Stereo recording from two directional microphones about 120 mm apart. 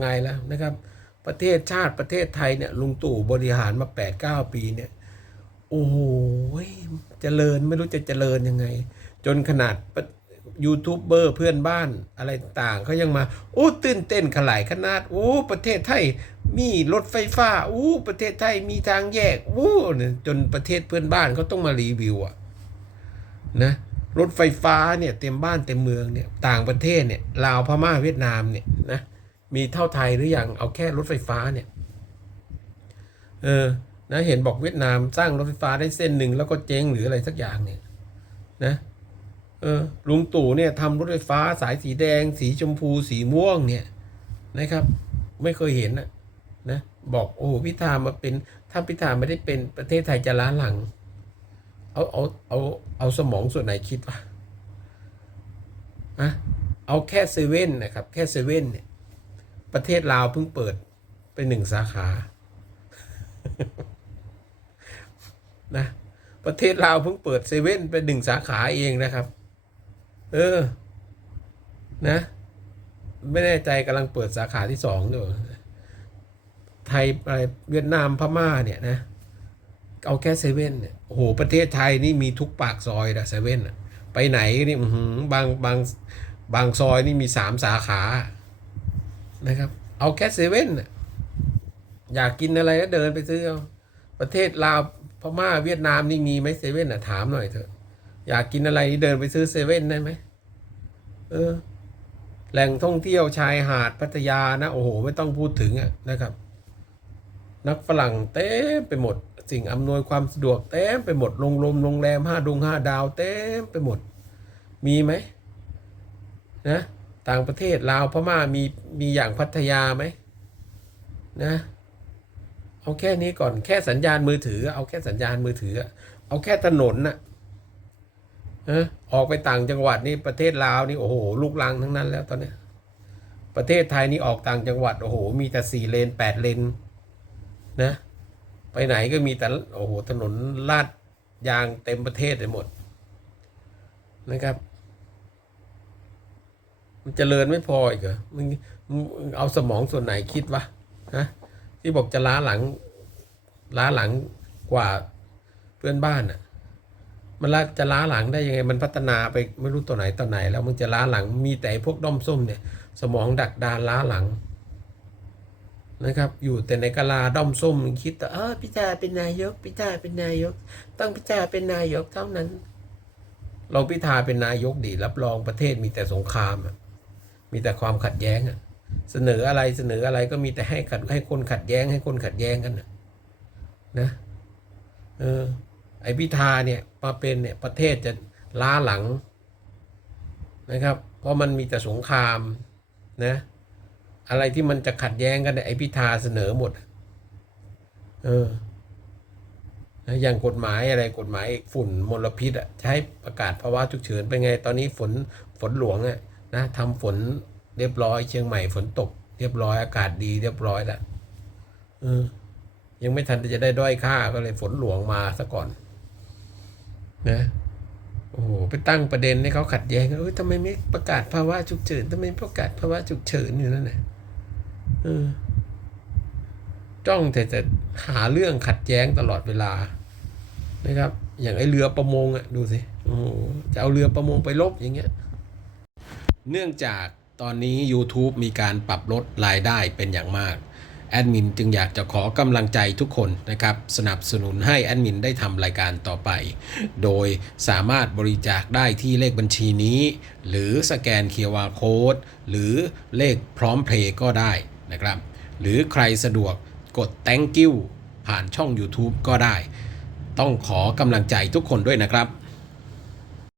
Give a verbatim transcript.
ไงแล้วนะครับประเทศชาติประเทศไทยเนี่ยลุงตู่บริหารมา แปดเก้า ปีเนี่ยโอ้โหเจริญไม่รู้จะเจริญยังไงจนขนาดยูทูบเบอร์เพื่อนบ้านอะไรต่างเขายังมาโอ้ตื่นเต้นขลายขนาดโอ้ประเทศไทยมีรถไฟฟ้าโอ้ประเทศไทยมีทางแยกโอ้จนประเทศเพื่อนบ้านเขาต้องมารีวิวอ่ะนะรถไฟฟ้าเนี่ยเต็มบ้านเต็มเมืองเนี่ยต่างประเทศเนี่ยลาวพม่าเวียดนามเนี่ยนะมีเท่าไทยหรือยังเอาแค่รถไฟฟ้าเนี่ยเออนะเห็นบอกเวียดนามสร้างรถไฟฟ้าได้เส้นหนึ่งแล้วก็เจ๊งหรืออะไรสักอย่างเนี่ยนะเออลุงตู่เนี่ยทำรถไฟฟ้าสายสีแดงสีชมพูสีม่วงเนี่ยนะครับไม่เคยเห็นนะนะบอกโอ้พิธามาเป็นถ้าพิธาไม่ได้เป็นประเทศไทยจะล้าหลังเอาเอาเอาเอาสมองส่วนไหนคิดวะอะเอาแค่เซเว่นนะครับแค่เซเว่นเนี่ยประเทศลาวเพิ่งเปิดไปหนึ่งสาขานะประเทศลาวเพิ่งเปิดเซเว่นไปหนึ่งสาขาเองนะครับเออนะไม่แน่ใจกำลังเปิดสาขาที่สองอยู่ไทยอะไรเวียดนามพม่าเนี่ยนะเอาแค่เซเว่นเนี่ยโอ้โหประเทศไทยนี่มีทุกปากซอยนะเซเว่นไปไหนนี่บางบางบางซอยนี่มีสามสาขานะครับเอาแค่เซเว่นอยากกินอะไรก็เดินไปซื้อเอาประเทศลาวพม่าเวียดนามนี่มีไหมเซเว่นอ่ะถามหน่อยเถอะอยากกินอะไรนี่เดินไปซื้อเซเว่นได้ไหมเออแหล่งท่องเที่ยวชายหาดพัทยานะโอ้โหไม่ต้องพูดถึงอ่ะนะครับนักฝรั่งเต็มไปหมดสิ่งอำนวยความสะดวกเต็มไปหมดโรงแรมโรงแรมห้าดงห้าดาวเต็มไปหมดมีไหมนะต่างประเทศลาวพม่ามีมีอย่างพัทยาไหมนะเอาแค่นี้ก่อนแค่สัญญาณมือถือเอาแค่สัญญาณมือถือเอาแค่ถนนน่ะเออออกไปต่างจังหวัดนี่ประเทศลาวนี่โอ้โหลูกลังทั้งนั้นแล้วตอนนี้ประเทศไทยนี่ออกต่างจังหวัดโอ้โหมีแต่สี่เลนแปดเลนนะไปไหนก็มีแต่โอ้โหถนนลาดยางเต็มประเทศไปหมดนะครับมันเจริญไม่พออีกเหรอมึงเอาสมองส่วนไหนคิดวะฮะที่บอกจะล้าหลังล้าหลังกว่าเพื่อนบ้านอ่ะมันล้าจะล้าหลังได้ยังไงมันพัฒนาไปไม่รู้ตัวไหนตัวไหนแล้วมันจะล้าหลังมีแต่พวกด้อมส้มเนี่ยสมองดักดานล้าหลังนะครับอยู่แต่ในกะลาด้อมส้มคิดแต่เออพิธาเป็นนายกพิธาเป็นนายกต้องพิธาเป็นนายกเท่านั้นลองพิธาเป็นนายกดีรับรองประเทศมีแต่สงครามอ่ะมีแต่ความขัดแย้งอ่ะเสนออะไรเสนออะไรก็มีแต่ให้ขัดให้คนขัดแย้งให้คนขัดแย้งกันนะนะเออไอพิธาเนี่ยมาเป็นเนี่ยประเทศจะล้าหลังนะครับเพราะมันมีแต่สงครามนะอะไรที่มันจะขัดแย้งกันไอพิธาเสนอหมดเออนะอย่างกฎหมายอะไรกฎหมายฝุ่นมลพิษอ่ะใช้ประกาศภาวะฉุกเฉินไปไงตอนนี้ฝนฝนหลวงอ่ะนะทำฝนเรียบร้อยเชียงใหม่ฝนตกเรียบร้อยอากาศดีเรียบร้อยแล้วเออยังไม่ทันจะได้ด้อยค่าก็เลยฝนหลวงมาซะก่อนนะโอ้โหไปตั้งประเด็นให้เขาขัดแย้งเอ้ยทำไมไม่ประกาศภาวะฉุกเฉินทำไมประกาศภาวะฉุกเฉินอยู่นั่นแหละเออจ้องแต่จะหาเรื่องขัดแย้งตลอดเวลานะครับอย่างไอเรือประมงอ่ะดูสิโอ้โหจะเอาเรือประมงไปลบอย่างเงี้ยเนื่องจากตอนนี้ YouTube มีการปรับลดรายได้เป็นอย่างมากแอดมินจึงอยากจะขอกำลังใจทุกคนนะครับสนับสนุนให้แอดมินได้ทำรายการต่อไปโดยสามารถบริจาคได้ที่เลขบัญชีนี้หรือสแกน คิว อาร์ Code หรือเลขพร้อมเพลย์ก็ได้นะครับหรือใครสะดวกกด thank you ผ่านช่อง YouTube ก็ได้ต้องขอกำลังใจทุกคนด้วยนะครับ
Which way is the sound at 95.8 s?
15° left (ahead or behind).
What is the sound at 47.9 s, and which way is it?
Speech, 15° left (ahead or behind).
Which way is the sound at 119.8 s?
15° left (ahead or behind).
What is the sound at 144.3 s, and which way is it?
Speech, 15° left (ahead or behind).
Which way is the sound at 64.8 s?
15° left (ahead or behind).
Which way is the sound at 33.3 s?
15° left (ahead or behind).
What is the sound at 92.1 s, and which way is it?
A man's voice, 15° left (ahead or behind).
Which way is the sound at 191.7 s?
15° left (ahead or behind).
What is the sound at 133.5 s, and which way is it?
Speech, 10° left (ahead or behind).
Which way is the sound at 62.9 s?
15° left (ahead or behind).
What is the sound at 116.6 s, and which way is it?
Speech, 15° left (ahead or behind).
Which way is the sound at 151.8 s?
15° left (ahead or behind).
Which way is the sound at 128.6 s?
15° left (ahead or behind).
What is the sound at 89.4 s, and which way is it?
Speech, 15° left (ahead or behind).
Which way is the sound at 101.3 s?
15° left (ahead or behind).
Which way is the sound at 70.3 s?
15° left (ahead or behind).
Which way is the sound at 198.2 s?
15° left (ahead or behind).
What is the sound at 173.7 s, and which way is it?
Speech, 15° left (ahead or behind).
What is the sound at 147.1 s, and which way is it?
Speech, 15° left (ahead or behind).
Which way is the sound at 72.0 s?
15° left (ahead or behind).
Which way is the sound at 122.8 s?
15° left (ahead or behind).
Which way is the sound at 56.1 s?
15° left (ahead or behind).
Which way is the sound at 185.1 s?
15° left (ahead or behind).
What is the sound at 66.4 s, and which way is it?
Speech, 15° left (ahead or behind).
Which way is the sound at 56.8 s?
15° left (ahead or behind).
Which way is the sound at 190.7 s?
10° left (ahead or behind).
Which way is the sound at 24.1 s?
15° left (ahead or behind).